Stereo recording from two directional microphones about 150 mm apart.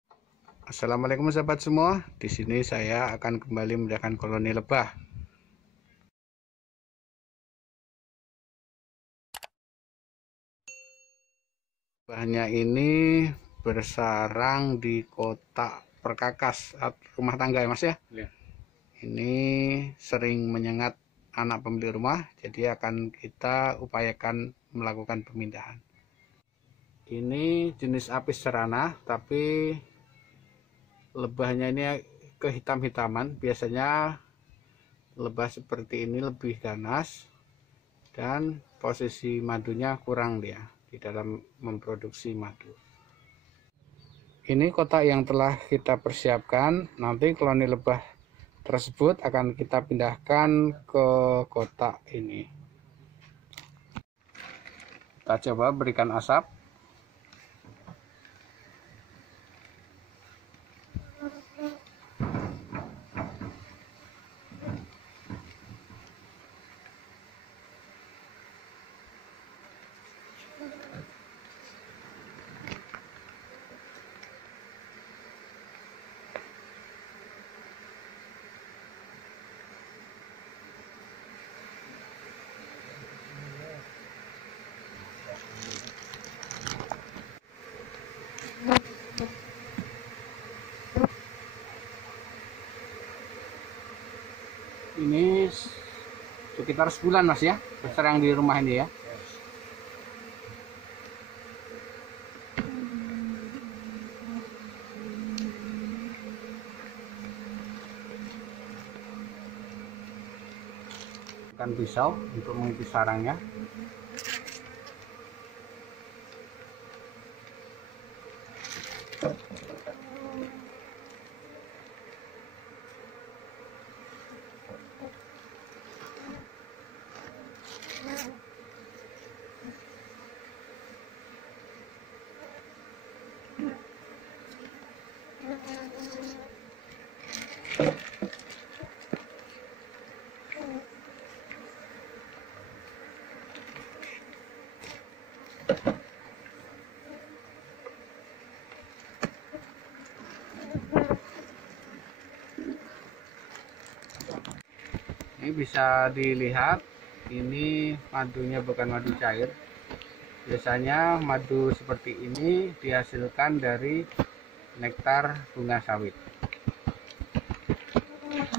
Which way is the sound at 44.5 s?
20° right (ahead or behind).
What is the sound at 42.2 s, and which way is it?
Speech, 20° left (ahead or behind).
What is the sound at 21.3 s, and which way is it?
Speech, 25° left (ahead or behind).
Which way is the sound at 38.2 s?
20° left (ahead or behind).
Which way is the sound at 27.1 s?
15° left (ahead or behind).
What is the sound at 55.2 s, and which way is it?
Speech, 5° right (ahead or behind).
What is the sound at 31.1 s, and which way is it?
A man's voice, 20° left (ahead or behind).